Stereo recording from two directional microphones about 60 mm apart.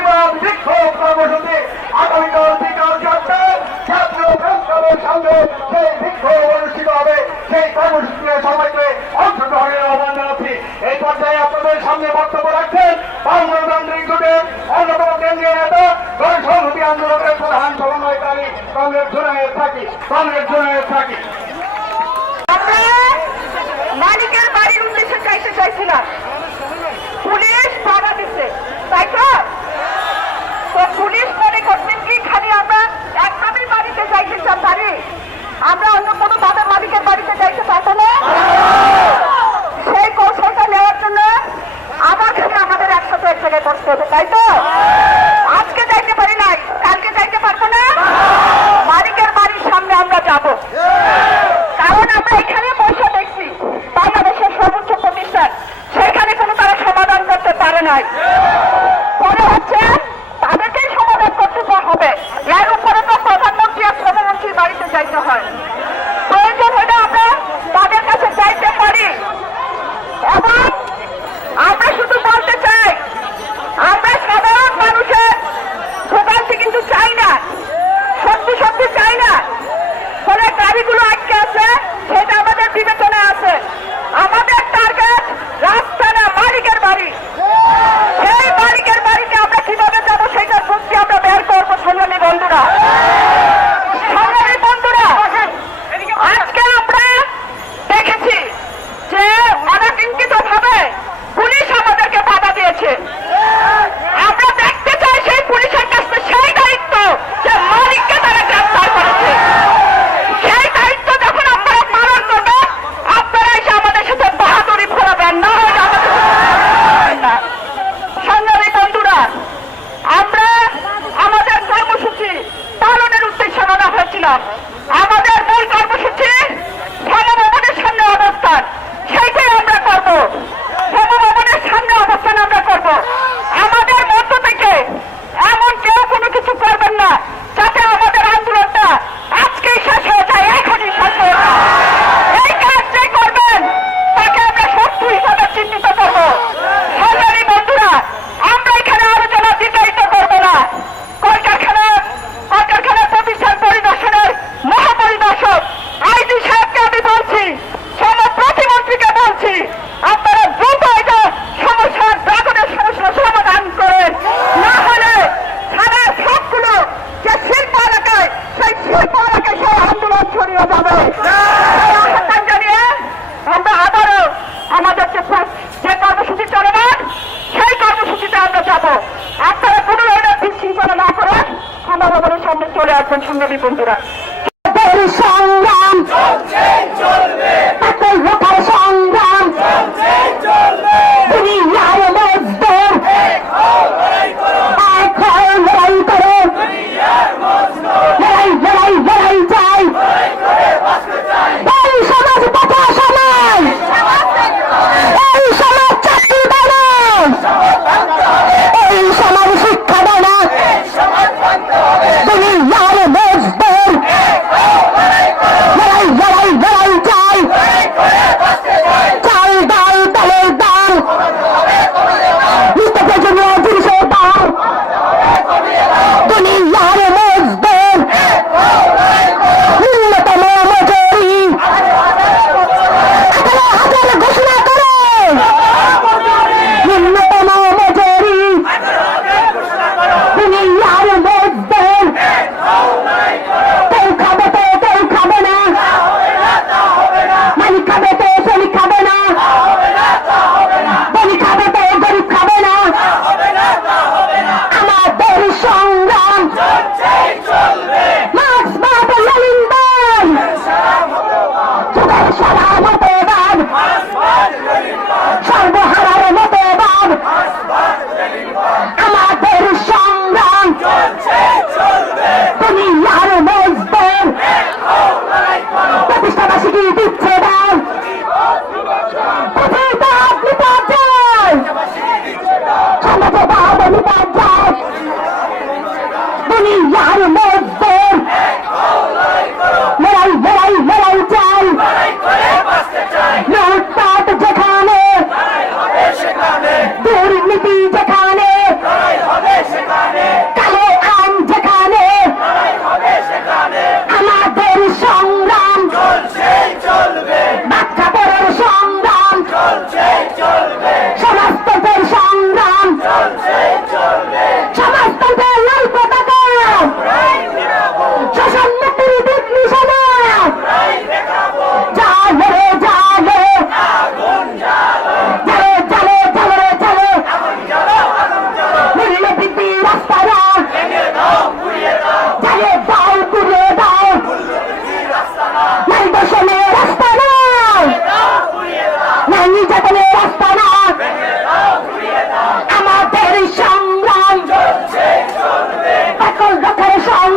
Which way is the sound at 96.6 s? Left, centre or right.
Right.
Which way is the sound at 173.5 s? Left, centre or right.
Centre.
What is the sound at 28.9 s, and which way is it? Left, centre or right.
Chatter, right.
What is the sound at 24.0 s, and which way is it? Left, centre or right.
A woman's voice, right.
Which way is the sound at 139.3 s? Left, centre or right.
Right.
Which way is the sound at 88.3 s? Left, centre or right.
Right.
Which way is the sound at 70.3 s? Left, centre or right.
Right.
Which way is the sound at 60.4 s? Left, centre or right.
Right.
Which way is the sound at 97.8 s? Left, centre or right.
Right.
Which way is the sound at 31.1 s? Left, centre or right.
Right.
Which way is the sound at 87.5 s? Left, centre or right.
Right.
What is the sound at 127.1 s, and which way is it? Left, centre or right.
Dog, centre.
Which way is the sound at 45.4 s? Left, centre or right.
Right.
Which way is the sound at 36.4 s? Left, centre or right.
Right.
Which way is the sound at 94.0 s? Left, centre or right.
Right.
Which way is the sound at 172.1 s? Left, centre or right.
Right.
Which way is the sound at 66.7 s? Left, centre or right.
Right.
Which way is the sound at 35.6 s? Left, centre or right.
Right.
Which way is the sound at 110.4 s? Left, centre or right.
Centre.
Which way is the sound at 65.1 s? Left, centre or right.
Left.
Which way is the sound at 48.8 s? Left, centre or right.
Right.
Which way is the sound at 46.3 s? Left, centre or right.
Right.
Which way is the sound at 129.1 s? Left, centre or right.
Right.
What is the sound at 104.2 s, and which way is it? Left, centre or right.
Snicker, right.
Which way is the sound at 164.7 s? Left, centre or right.
Right.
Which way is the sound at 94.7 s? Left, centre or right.
Right.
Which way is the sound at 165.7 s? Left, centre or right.
Right.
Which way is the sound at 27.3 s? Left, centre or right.
Right.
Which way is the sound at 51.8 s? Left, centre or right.
Right.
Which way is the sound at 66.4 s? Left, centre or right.
Centre.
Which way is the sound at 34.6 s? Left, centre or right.
Right.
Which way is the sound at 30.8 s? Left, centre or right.
Right.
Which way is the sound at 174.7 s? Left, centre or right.
Right.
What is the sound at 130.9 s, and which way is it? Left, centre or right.
Wind instrument, right.